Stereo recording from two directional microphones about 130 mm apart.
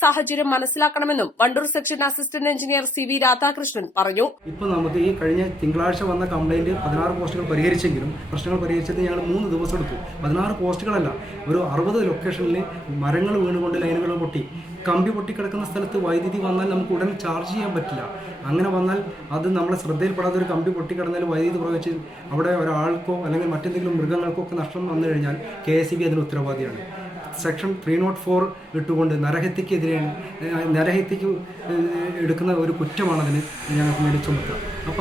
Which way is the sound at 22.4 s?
Centre (ahead or behind).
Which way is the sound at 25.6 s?
Centre (ahead or behind).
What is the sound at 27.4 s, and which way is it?
Speech, centre (ahead or behind).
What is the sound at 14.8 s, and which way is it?
Speech, 5° right (ahead or behind).